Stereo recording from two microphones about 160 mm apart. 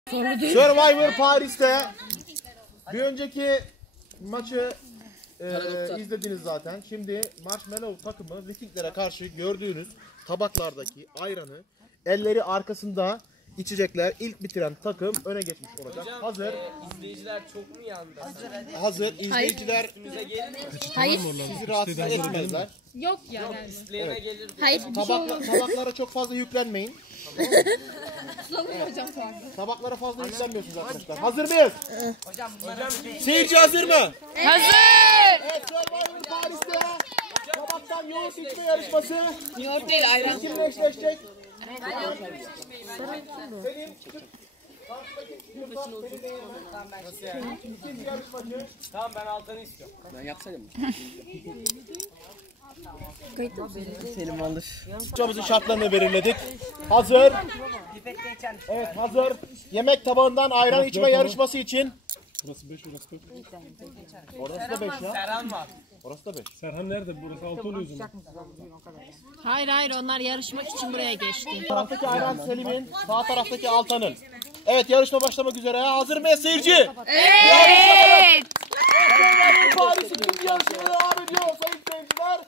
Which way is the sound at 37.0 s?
45° right (ahead or behind).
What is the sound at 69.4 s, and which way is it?
Speech, 35° right (ahead or behind).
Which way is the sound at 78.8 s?
65° right (ahead or behind).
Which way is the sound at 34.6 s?
30° right (ahead or behind).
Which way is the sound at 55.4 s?
30° left (ahead or behind).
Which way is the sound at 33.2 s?
35° left (ahead or behind).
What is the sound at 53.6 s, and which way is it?
Speech, 35° right (ahead or behind).